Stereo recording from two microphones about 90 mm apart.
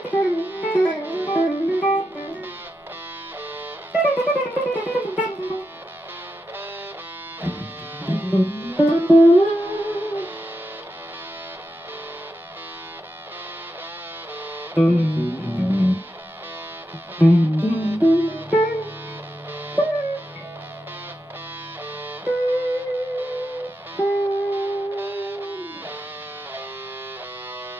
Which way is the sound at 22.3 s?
20° right (ahead or behind).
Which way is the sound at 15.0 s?
20° right (ahead or behind).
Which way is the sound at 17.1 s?
20° right (ahead or behind).